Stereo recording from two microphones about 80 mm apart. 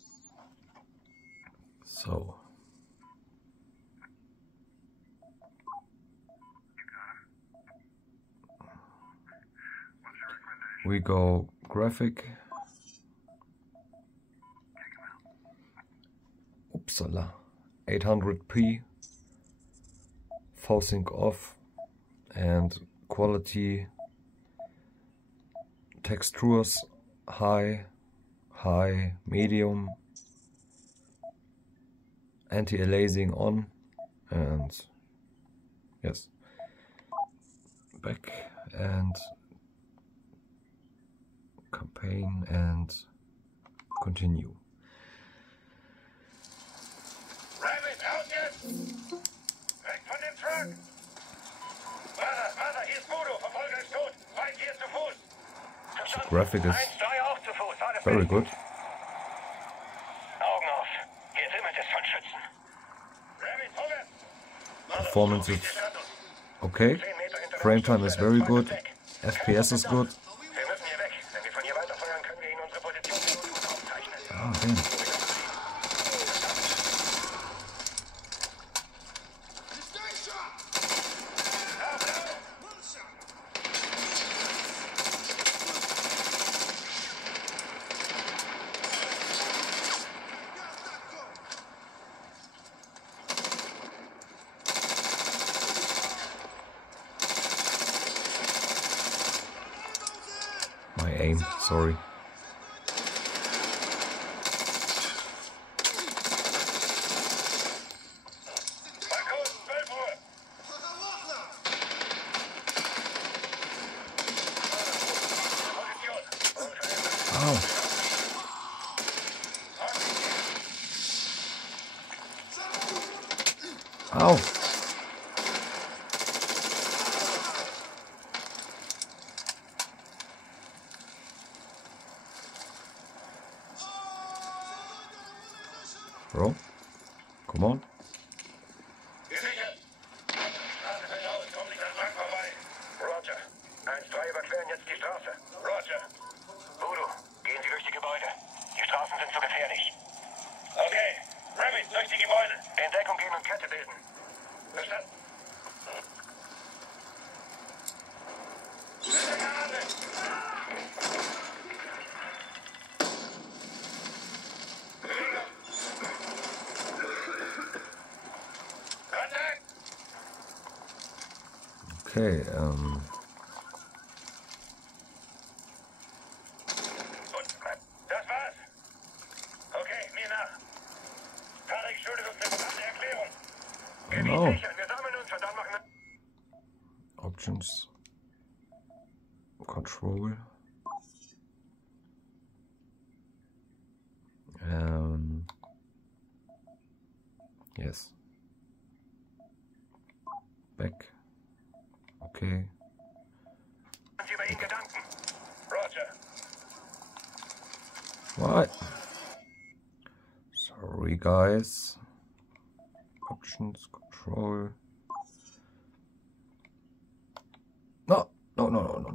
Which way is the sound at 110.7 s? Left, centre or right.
Left.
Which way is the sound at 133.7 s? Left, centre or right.
Left.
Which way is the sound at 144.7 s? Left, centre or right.
Centre.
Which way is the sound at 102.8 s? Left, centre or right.
Left.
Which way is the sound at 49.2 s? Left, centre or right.
Left.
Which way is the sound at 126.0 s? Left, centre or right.
Centre.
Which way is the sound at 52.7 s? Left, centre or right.
Left.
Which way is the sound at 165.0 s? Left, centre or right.
Centre.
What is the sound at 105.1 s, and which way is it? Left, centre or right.
Machine gun, left.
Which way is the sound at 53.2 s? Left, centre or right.
Left.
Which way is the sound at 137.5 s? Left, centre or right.
Left.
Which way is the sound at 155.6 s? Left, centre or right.
Centre.